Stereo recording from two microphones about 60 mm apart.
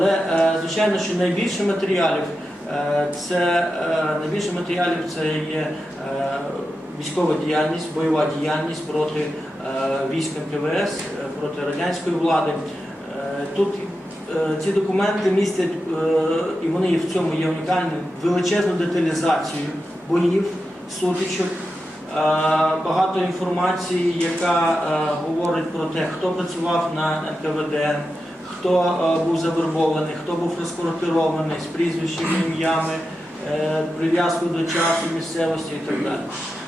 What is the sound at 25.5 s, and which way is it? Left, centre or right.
Mantra, centre.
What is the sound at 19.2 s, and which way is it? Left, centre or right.
Mantra, centre.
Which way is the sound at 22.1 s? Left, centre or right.
Centre.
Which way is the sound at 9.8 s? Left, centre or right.
Centre.